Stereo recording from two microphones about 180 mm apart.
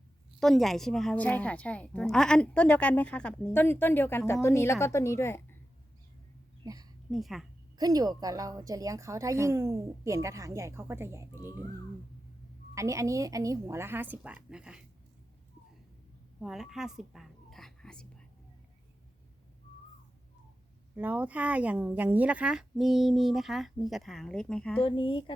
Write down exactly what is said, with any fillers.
ต้นใหญ่ใช่ไหมคะใช่ค่ะใช่ต้นอ่ะอันต้นเดียวกันไหมคะกับนี้ต้นต้นเดียวกันกับต้นนี้แล้วก็ต้นนี้ด้วยนี่ค่ะขึ้นอยู่กับเราจะเลี้ยงเขาถ้ายิ่งเปลี่ยนกระถางใหญ่เขาก็จะใหญ่ไปเรื่อยๆอันนี้อันนี้อันนี้หัวละห้าสิบบาทนะคะหัวละห้าสิบบาทค่ะห้าสิบบาทแล้วถ้าอย่างอย่างนี้ล่ะคะมีมีไหมคะมีกระถางเล็กไหมคะตัวนี้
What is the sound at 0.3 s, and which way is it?
A woman's voice, centre (ahead or behind).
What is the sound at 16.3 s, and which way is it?
Speech, centre (ahead or behind).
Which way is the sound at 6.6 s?
20° right (ahead or behind).